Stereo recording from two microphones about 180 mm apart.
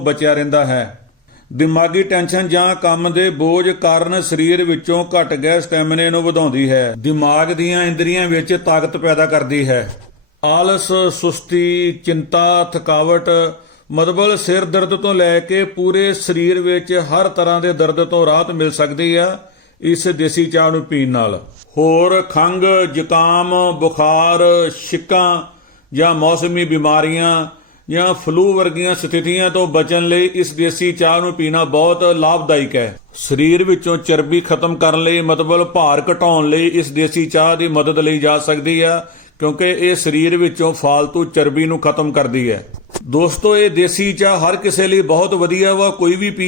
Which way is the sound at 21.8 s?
55° left (ahead or behind).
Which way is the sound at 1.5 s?
55° left (ahead or behind).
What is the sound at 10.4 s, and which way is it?
A man's voice, 70° left (ahead or behind).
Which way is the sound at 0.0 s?
70° left (ahead or behind).